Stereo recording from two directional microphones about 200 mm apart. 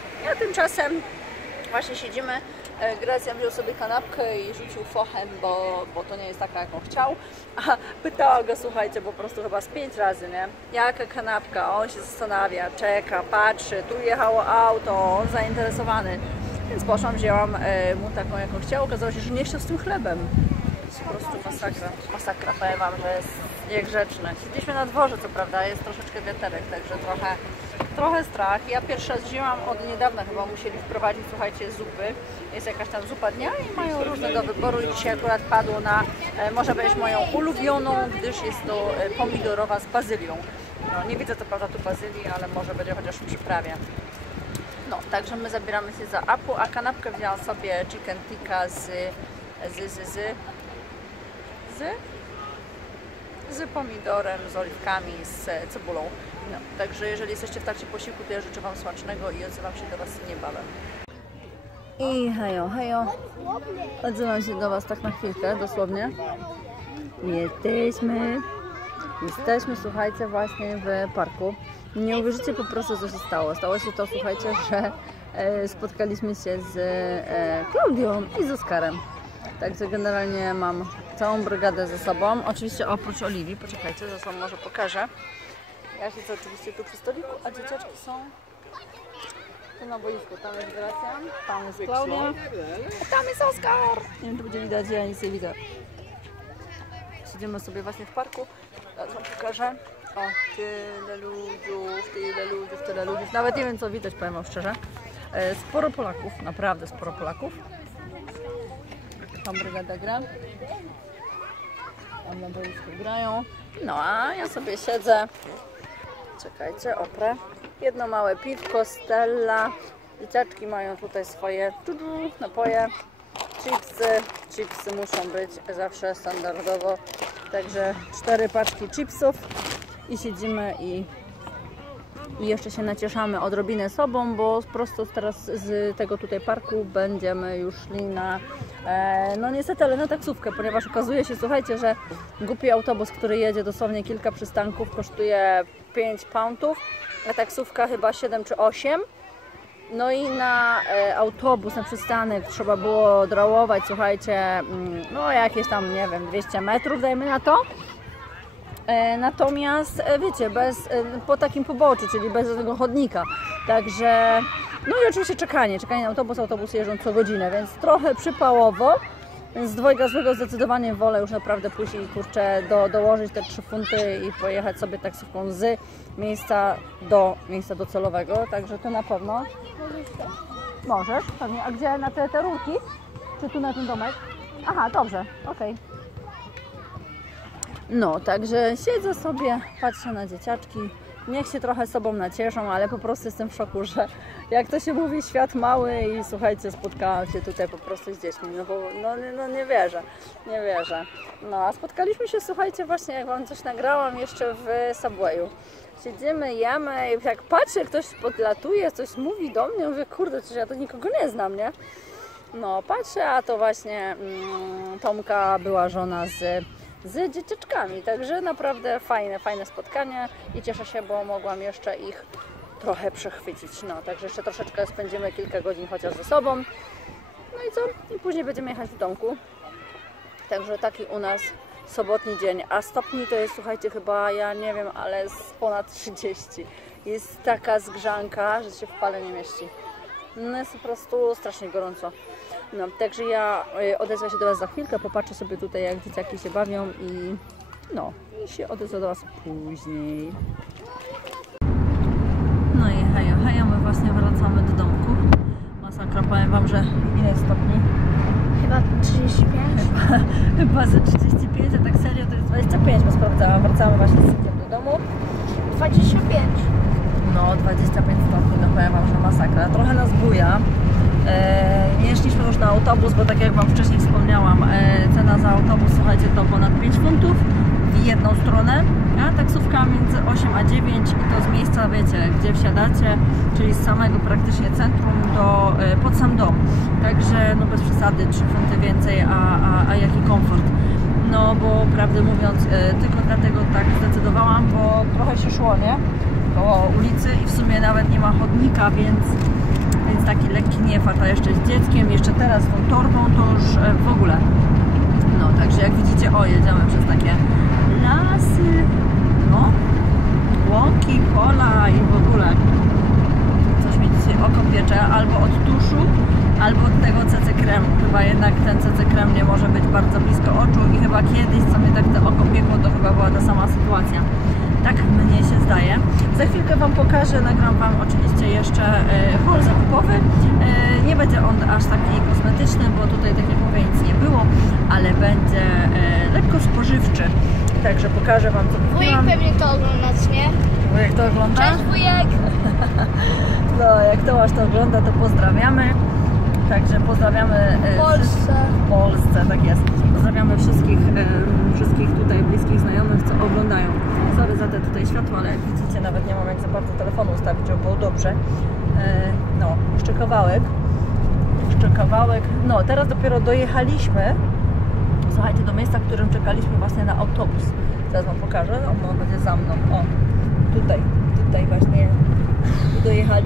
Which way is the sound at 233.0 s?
15° left (ahead or behind).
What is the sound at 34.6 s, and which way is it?
Speech, centre (ahead or behind).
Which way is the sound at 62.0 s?
Centre (ahead or behind).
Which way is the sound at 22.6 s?
5° right (ahead or behind).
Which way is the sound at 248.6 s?
Centre (ahead or behind).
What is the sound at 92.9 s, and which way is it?
Speech, 45° left (ahead or behind).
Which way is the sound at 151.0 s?
Centre (ahead or behind).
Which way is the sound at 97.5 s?
5° left (ahead or behind).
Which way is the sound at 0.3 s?
Centre (ahead or behind).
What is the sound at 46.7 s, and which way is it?
Speech, 5° right (ahead or behind).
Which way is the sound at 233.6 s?
Centre (ahead or behind).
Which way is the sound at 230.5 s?
Centre (ahead or behind).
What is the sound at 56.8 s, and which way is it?
Speech, centre (ahead or behind).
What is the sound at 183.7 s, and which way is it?
A child's voice, 20° left (ahead or behind).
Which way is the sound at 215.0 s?
Centre (ahead or behind).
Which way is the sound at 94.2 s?
30° left (ahead or behind).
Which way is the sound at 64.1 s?
5° right (ahead or behind).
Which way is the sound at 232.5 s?
Centre (ahead or behind).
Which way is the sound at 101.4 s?
55° left (ahead or behind).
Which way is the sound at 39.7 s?
Centre (ahead or behind).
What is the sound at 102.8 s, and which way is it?
Speech, 5° right (ahead or behind).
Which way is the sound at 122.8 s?
30° left (ahead or behind).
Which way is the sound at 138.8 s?
Centre (ahead or behind).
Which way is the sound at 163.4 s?
Centre (ahead or behind).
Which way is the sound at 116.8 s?
5° right (ahead or behind).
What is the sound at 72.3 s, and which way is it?
Speech, centre (ahead or behind).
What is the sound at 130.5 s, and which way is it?
Speech, centre (ahead or behind).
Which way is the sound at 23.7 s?
5° right (ahead or behind).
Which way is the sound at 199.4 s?
Centre (ahead or behind).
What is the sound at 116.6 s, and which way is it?
Speech, 5° right (ahead or behind).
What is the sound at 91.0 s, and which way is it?
Speech, 25° left (ahead or behind).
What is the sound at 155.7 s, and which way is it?
Speech, 10° left (ahead or behind).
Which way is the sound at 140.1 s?
Centre (ahead or behind).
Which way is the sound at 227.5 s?
5° left (ahead or behind).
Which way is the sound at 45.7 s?
5° right (ahead or behind).